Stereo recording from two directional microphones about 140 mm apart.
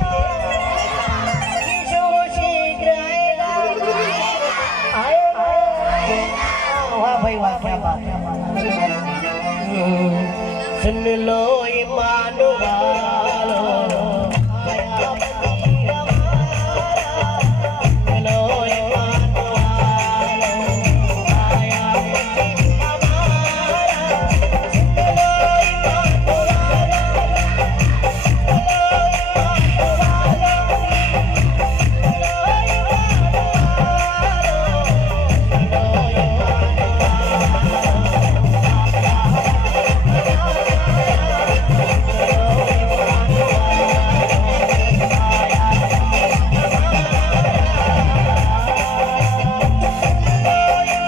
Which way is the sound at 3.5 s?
35° left (ahead or behind).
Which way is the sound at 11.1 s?
40° left (ahead or behind).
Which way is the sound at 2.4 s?
35° left (ahead or behind).